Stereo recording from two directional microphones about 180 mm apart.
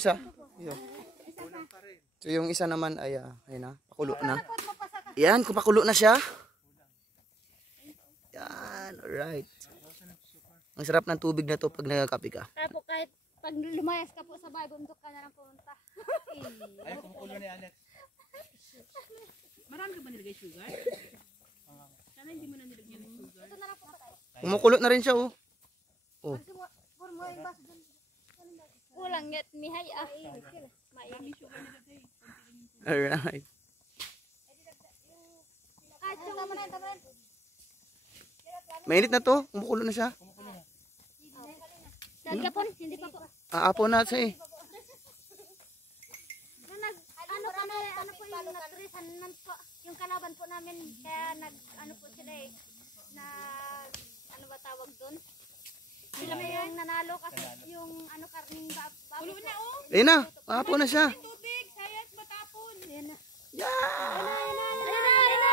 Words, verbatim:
Isa. Yo. So yung isa naman ay uh, ayun na, pakulo na. Yan, kung pakulo na siya. Yan, alright. Ang sarap ng tubig na to pag nagkakape ka. Kaya po kahit pag lumayas ka po sa bahay, bundok ka na lang pumunta. Ay, kumukulo na yan. Marami ka ba nilagay sugar? Sana hindi mo na nilagyan ng sugar. Ito na lang po tayo. Kumukulo na rin siya oh. Oh. Kulang yat mihay ah. May sugar nilagay. Alright. Kahit tama na, tama na. Mainit na to, kumukulo na siya. Dahil kapon, hindi pa po. Ah, apo na siya eh. Ano pa na, ano po yung naturisan po, yung kalaban po namin, kaya nag, ano po sila eh, nag, ano ba tawag doon? Sila po yung nanalo kasi yung ano karning baboy. Ulo na oh. Ayun na, apo na siya. Tubig, sayang matapon. Yan na. Yeah!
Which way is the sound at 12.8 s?
80° left.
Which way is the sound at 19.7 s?
30° left (ahead or behind).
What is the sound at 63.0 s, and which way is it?
Speech, 20° left (ahead or behind).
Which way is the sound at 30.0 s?
30° left (ahead or behind).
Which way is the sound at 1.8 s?
15° left (ahead or behind).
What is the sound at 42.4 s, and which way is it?
Speech, 40° left (ahead or behind).